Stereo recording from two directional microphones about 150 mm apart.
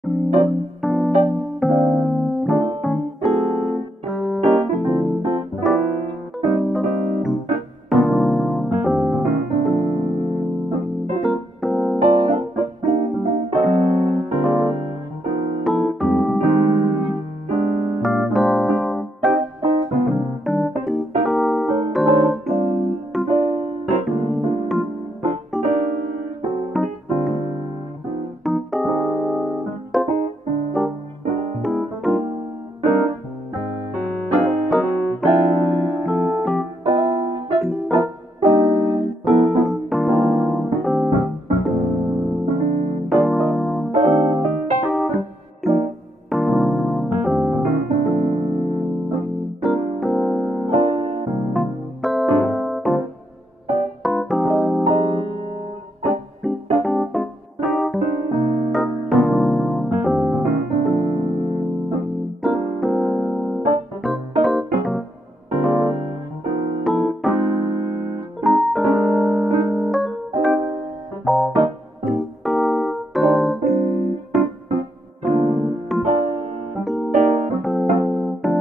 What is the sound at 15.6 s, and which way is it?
Keyboard, centre (ahead or behind).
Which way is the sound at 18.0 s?
Centre (ahead or behind).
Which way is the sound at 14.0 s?
Centre (ahead or behind).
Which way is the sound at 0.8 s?
Centre (ahead or behind).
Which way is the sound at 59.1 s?
Centre (ahead or behind).